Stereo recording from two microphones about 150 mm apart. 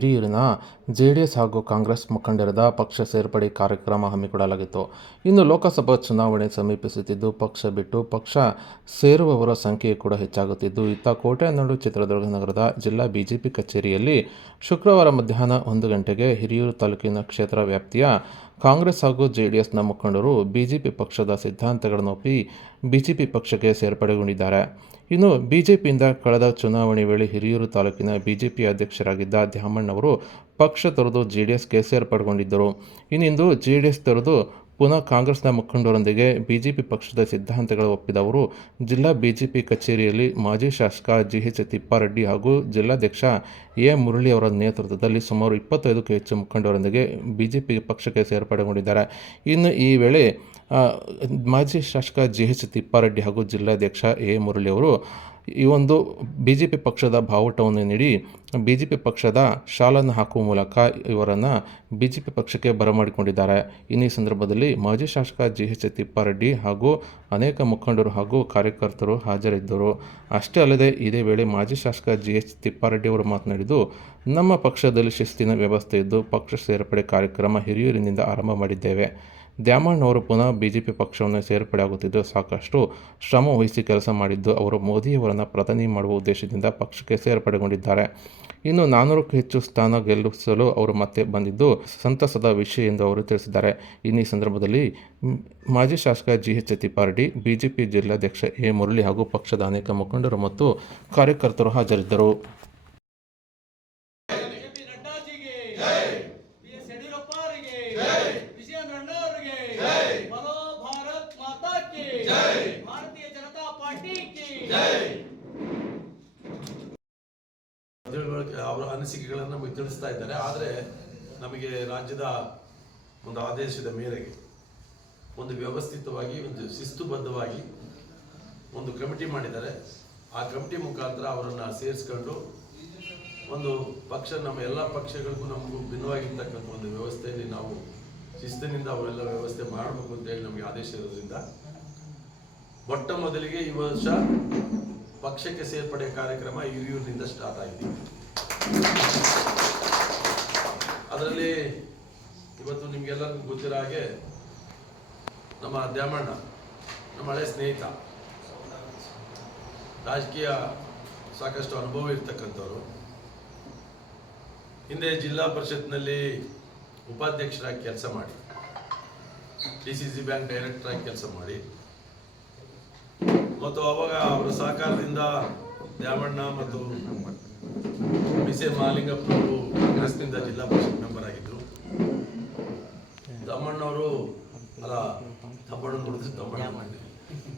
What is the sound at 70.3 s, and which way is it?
Speech, 45° right (ahead or behind).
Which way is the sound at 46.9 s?
50° right (ahead or behind).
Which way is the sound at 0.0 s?
30° right (ahead or behind).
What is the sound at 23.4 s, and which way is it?
Speech, 45° right (ahead or behind).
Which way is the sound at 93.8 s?
55° right (ahead or behind).